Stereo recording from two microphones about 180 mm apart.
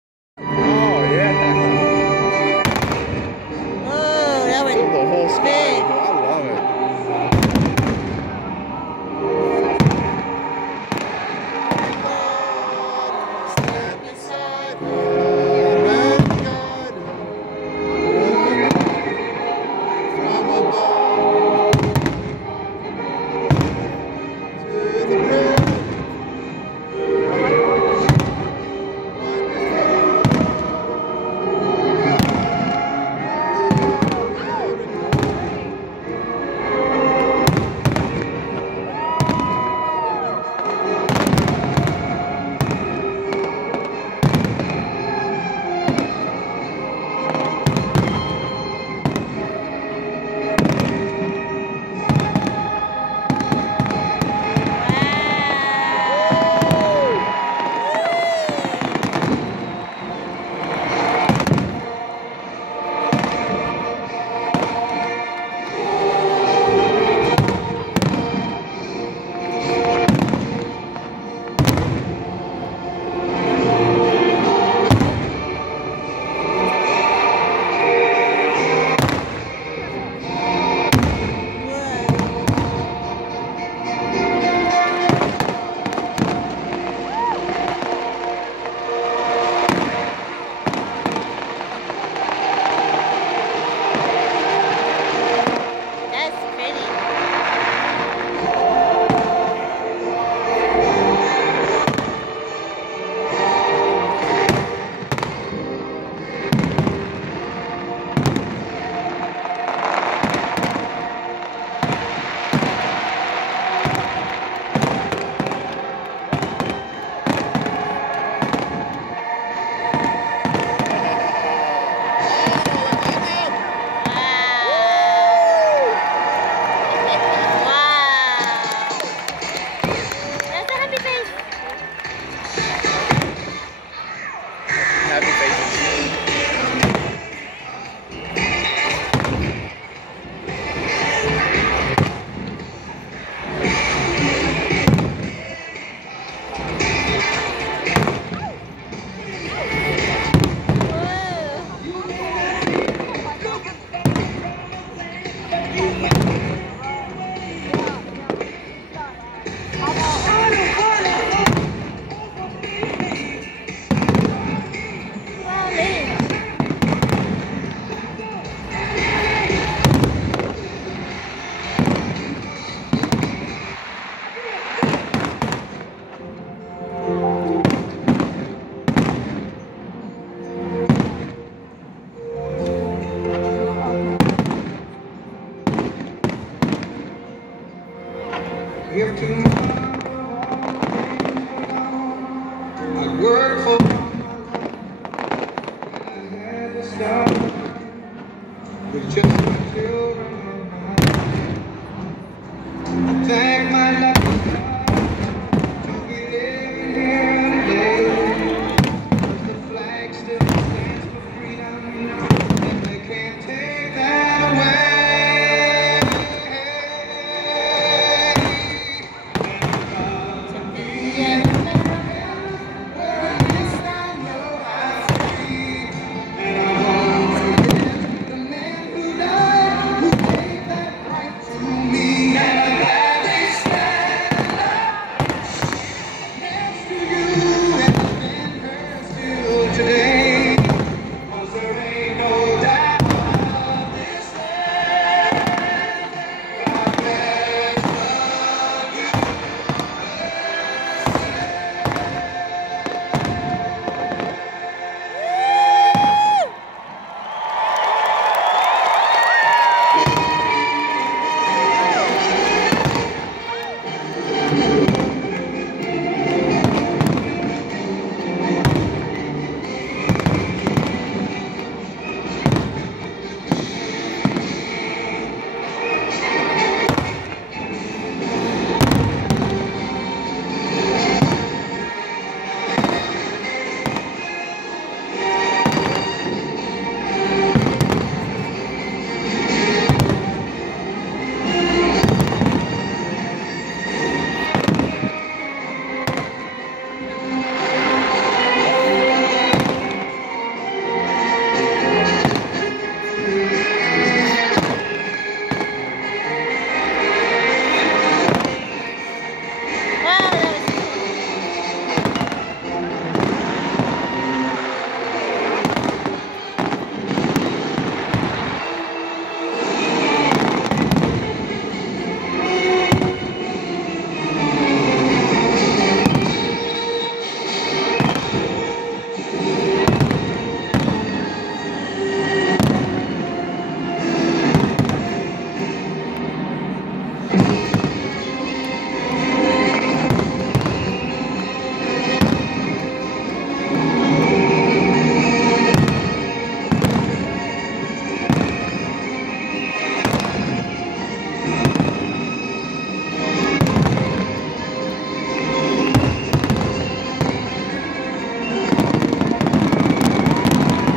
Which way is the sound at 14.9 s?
65° left (ahead or behind).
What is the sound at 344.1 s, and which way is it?
Music, 55° left (ahead or behind).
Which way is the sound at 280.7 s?
55° left (ahead or behind).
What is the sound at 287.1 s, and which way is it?
Music, 55° left (ahead or behind).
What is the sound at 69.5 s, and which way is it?
Fireworks, 50° left (ahead or behind).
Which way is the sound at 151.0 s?
25° left (ahead or behind).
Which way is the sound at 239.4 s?
60° left (ahead or behind).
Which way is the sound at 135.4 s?
55° left (ahead or behind).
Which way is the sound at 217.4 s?
60° left (ahead or behind).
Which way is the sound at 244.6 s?
55° left (ahead or behind).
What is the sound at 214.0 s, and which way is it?
Music, 60° left (ahead or behind).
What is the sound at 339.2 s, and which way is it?
Music, 60° left (ahead or behind).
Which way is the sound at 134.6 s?
55° left (ahead or behind).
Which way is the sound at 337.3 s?
60° left (ahead or behind).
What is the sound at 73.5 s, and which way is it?
Music, 55° left (ahead or behind).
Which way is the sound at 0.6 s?
60° left (ahead or behind).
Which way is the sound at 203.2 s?
60° left (ahead or behind).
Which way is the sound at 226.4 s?
55° left (ahead or behind).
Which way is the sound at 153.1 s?
55° left (ahead or behind).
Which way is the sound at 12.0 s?
65° left (ahead or behind).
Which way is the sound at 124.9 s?
65° left (ahead or behind).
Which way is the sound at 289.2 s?
55° left (ahead or behind).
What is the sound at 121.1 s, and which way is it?
Fireworks, 60° left (ahead or behind).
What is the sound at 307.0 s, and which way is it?
Music, 60° left (ahead or behind).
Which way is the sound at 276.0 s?
55° left (ahead or behind).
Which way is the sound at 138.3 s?
50° left (ahead or behind).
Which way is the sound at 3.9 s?
20° left (ahead or behind).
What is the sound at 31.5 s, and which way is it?
Fireworks, 55° left (ahead or behind).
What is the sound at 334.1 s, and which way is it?
Music, 60° left (ahead or behind).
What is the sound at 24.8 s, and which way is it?
Music, 65° left (ahead or behind).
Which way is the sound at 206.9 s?
60° left (ahead or behind).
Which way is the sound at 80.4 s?
50° left (ahead or behind).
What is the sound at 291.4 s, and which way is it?
Music, 55° left (ahead or behind).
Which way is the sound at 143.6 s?
55° left (ahead or behind).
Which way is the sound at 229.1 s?
55° left (ahead or behind).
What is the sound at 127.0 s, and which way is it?
Run, 80° left.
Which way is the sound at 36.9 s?
55° left (ahead or behind).